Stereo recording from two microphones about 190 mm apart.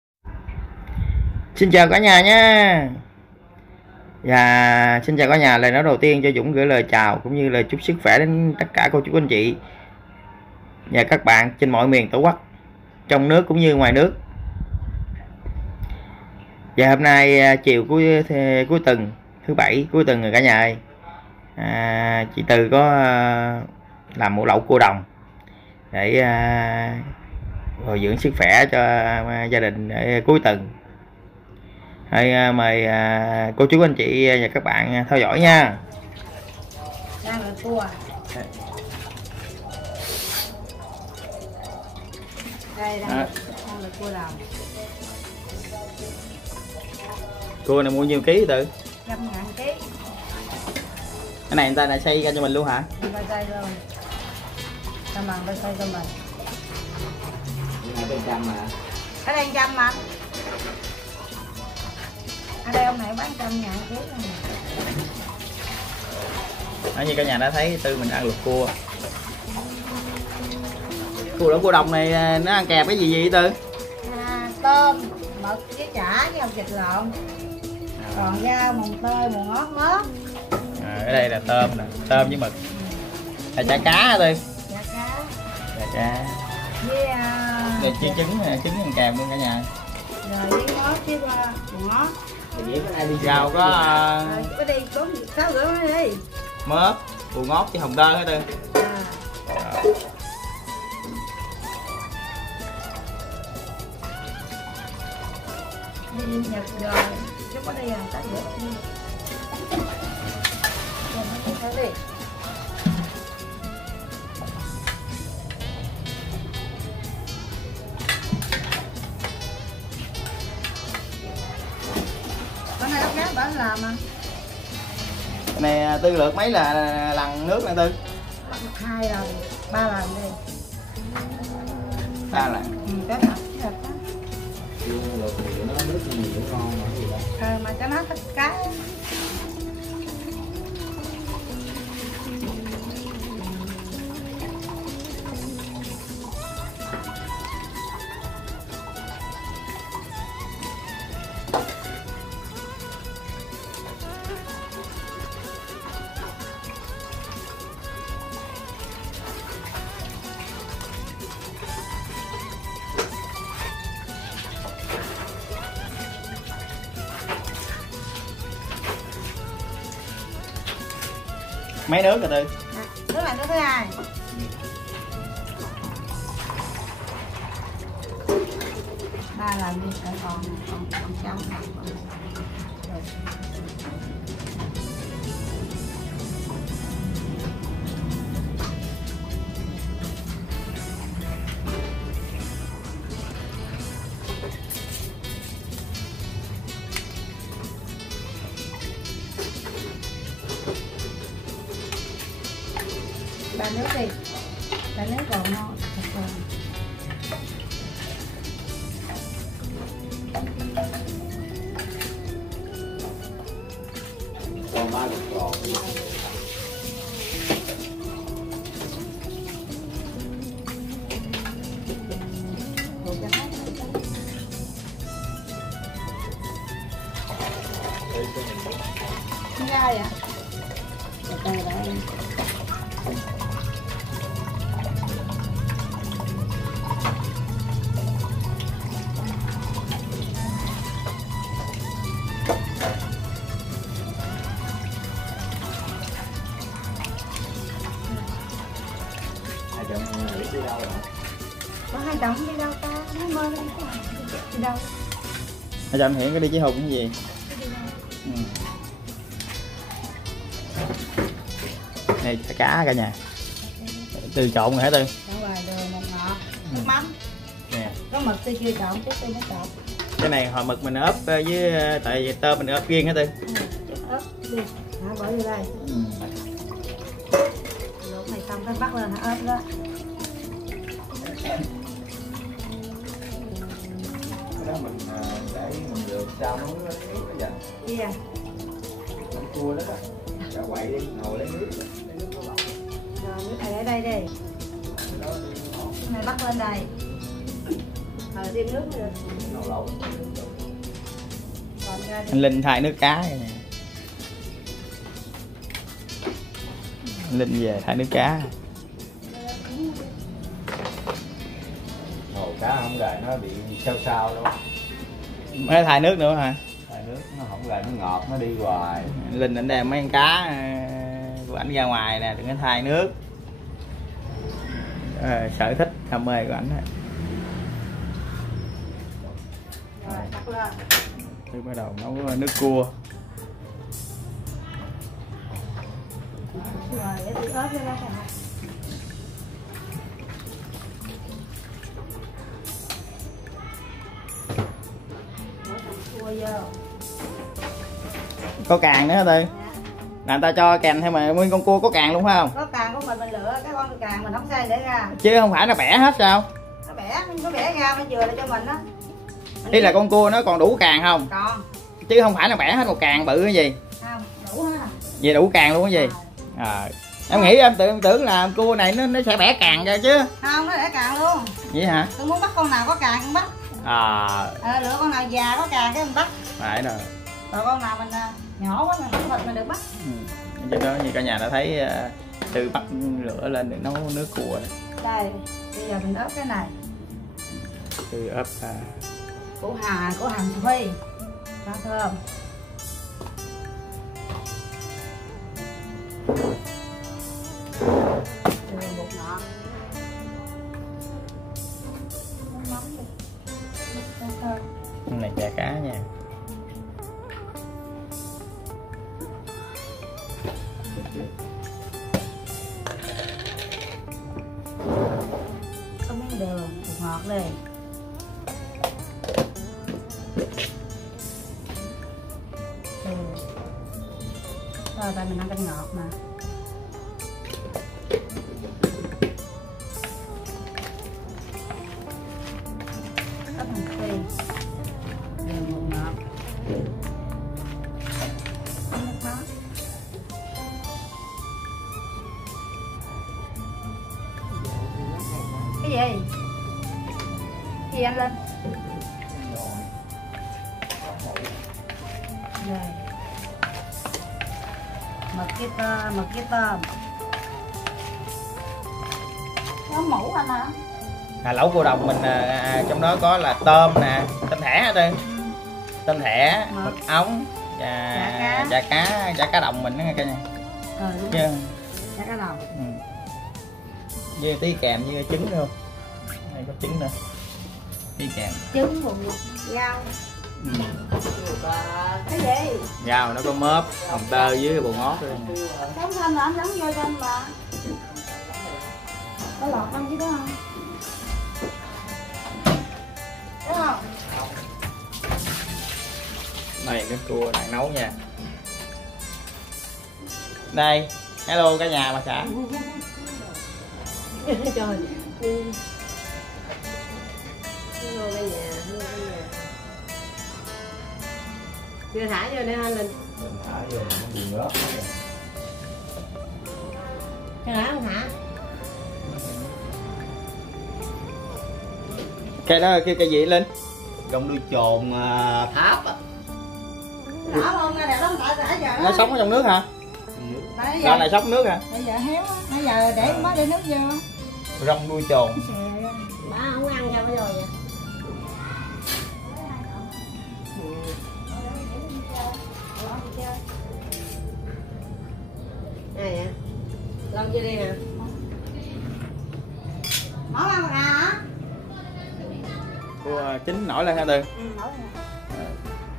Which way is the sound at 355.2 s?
10° left (ahead or behind).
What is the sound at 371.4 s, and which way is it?
Speech, 5° left (ahead or behind).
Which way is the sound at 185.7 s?
Centre (ahead or behind).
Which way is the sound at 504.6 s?
Centre (ahead or behind).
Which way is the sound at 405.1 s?
Centre (ahead or behind).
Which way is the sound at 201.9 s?
Centre (ahead or behind).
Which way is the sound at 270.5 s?
Centre (ahead or behind).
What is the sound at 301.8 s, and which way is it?
Speech, centre (ahead or behind).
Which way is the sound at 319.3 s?
Centre (ahead or behind).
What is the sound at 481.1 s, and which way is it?
Speech, centre (ahead or behind).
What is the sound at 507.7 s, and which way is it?
Music, centre (ahead or behind).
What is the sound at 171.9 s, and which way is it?
Speech, centre (ahead or behind).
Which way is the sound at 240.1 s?
Centre (ahead or behind).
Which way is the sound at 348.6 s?
20° left (ahead or behind).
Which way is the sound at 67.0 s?
5° left (ahead or behind).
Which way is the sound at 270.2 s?
15° left (ahead or behind).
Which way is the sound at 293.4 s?
Centre (ahead or behind).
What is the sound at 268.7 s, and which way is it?
Speech, centre (ahead or behind).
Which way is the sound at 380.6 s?
Centre (ahead or behind).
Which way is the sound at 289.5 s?
Centre (ahead or behind).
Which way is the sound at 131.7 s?
Centre (ahead or behind).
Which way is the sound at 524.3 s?
45° right (ahead or behind).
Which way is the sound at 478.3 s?
Centre (ahead or behind).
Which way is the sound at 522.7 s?
10° right (ahead or behind).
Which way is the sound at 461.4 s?
Centre (ahead or behind).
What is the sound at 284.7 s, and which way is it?
Speech, centre (ahead or behind).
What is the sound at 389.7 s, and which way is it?
Speech, centre (ahead or behind).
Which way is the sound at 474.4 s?
20° left (ahead or behind).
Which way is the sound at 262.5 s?
15° left (ahead or behind).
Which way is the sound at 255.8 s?
15° right (ahead or behind).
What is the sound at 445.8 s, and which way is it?
Music, 5° left (ahead or behind).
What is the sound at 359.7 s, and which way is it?
Speech, 5° right (ahead or behind).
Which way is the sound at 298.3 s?
Centre (ahead or behind).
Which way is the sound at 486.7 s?
Centre (ahead or behind).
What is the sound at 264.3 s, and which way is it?
Speech, 15° left (ahead or behind).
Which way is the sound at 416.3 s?
Centre (ahead or behind).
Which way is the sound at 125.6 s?
Centre (ahead or behind).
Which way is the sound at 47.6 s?
Centre (ahead or behind).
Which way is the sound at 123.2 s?
Centre (ahead or behind).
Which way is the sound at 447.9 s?
15° left (ahead or behind).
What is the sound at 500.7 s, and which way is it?
Speech, centre (ahead or behind).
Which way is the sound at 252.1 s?
Centre (ahead or behind).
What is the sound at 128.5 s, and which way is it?
Music, centre (ahead or behind).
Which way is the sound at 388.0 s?
Centre (ahead or behind).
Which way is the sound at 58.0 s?
Centre (ahead or behind).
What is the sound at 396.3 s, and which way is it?
Music, centre (ahead or behind).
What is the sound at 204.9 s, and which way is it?
Music, centre (ahead or behind).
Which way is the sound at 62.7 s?
Centre (ahead or behind).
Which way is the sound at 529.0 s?
20° left (ahead or behind).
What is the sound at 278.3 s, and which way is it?
A woman's voice, centre (ahead or behind).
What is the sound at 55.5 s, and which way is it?
Speech, centre (ahead or behind).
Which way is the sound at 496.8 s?
Centre (ahead or behind).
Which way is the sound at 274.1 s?
Centre (ahead or behind).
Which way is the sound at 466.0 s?
Centre (ahead or behind).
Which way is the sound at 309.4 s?
Centre (ahead or behind).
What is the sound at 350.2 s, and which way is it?
Speech, 10° left (ahead or behind).